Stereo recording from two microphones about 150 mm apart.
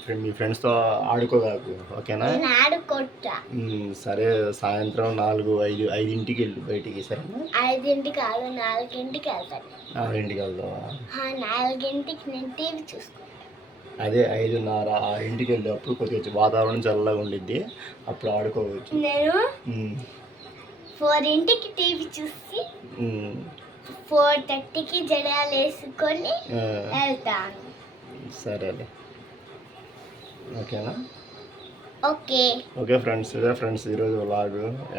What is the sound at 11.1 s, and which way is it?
A child's voice, 20° left (ahead or behind).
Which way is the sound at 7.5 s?
25° left (ahead or behind).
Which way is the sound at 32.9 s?
10° right (ahead or behind).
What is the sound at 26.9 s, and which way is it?
A child's voice, 20° left (ahead or behind).